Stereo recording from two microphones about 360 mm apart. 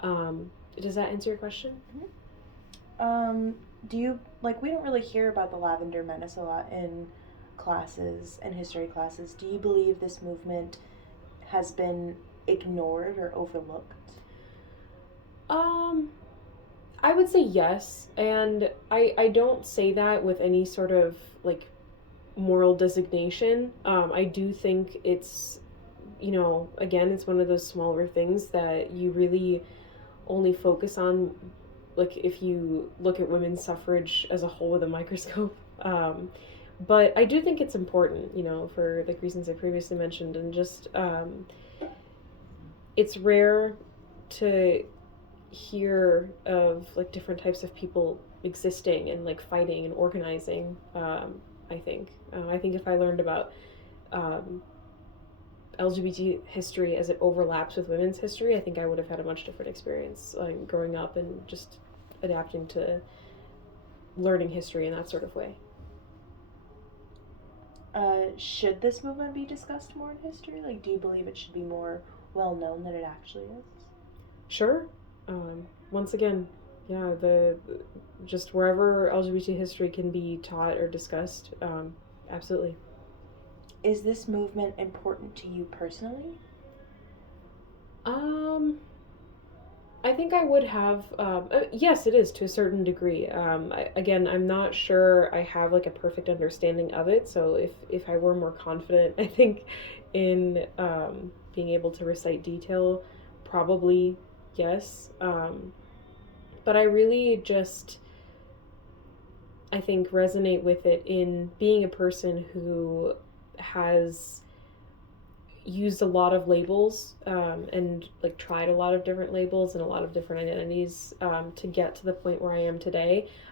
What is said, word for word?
Um, does that answer your question? Mm-hmm. Um, do you, like, we don't really hear about the Lavender Menace a lot in classes and history classes. Do you believe this movement has been ignored or overlooked? Um, I would say yes, and I, I don't say that with any sort of, like, moral designation. Um, I do think it's, you know, again, it's one of those smaller things that you really only focus on, like, if you look at women's suffrage as a whole with a microscope. Um, but I do think it's important, you know, for the reasons I previously mentioned, and just, um, it's rare to hear of, like, different types of people existing and, like, fighting and organizing, um, I think. Uh, I think if I learned about um, L G B T history as it overlaps with women's history, I think I would have had a much different experience, like, growing up and just adapting to learning history in that sort of way. Uh, should this movement be discussed more in history? Like, do you believe it should be more well known than it actually is? Sure. Um, once again, yeah, the, the just wherever L G B T history can be taught or discussed, um, absolutely. Is this movement important to you personally? Um, I think I would have, um, uh, yes, it is to a certain degree. Um, I, again, I'm not sure I have, like, a perfect understanding of it, so if, if I were more confident, I think, in um, being able to recite detail, probably yes. Um, but I really just, I think, resonate with it in being a person who has used a lot of labels um, and, like, tried a lot of different labels and a lot of different identities um, to get to the point where I am today.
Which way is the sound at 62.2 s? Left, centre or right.
Centre.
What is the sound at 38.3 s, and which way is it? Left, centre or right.
Speech, left.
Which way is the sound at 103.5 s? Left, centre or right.
Centre.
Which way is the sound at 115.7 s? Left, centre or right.
Centre.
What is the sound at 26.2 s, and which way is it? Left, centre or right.
Speech, centre.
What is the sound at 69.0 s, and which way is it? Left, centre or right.
A woman's voice, centre.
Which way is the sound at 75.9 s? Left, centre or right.
Centre.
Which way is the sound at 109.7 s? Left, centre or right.
Centre.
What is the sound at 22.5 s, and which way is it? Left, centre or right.
Speech, centre.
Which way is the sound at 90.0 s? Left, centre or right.
Centre.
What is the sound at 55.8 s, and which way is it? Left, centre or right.
Speech, centre.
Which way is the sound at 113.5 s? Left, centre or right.
Centre.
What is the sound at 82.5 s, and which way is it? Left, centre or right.
A woman's voice, centre.